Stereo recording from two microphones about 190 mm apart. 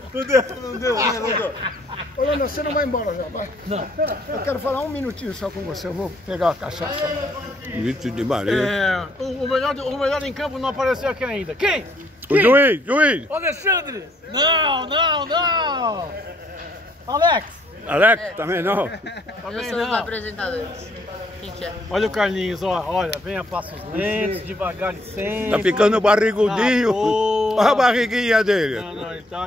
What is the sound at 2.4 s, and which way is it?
Speech, 50° left (ahead or behind).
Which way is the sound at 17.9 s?
10° right (ahead or behind).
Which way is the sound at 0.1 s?
15° right (ahead or behind).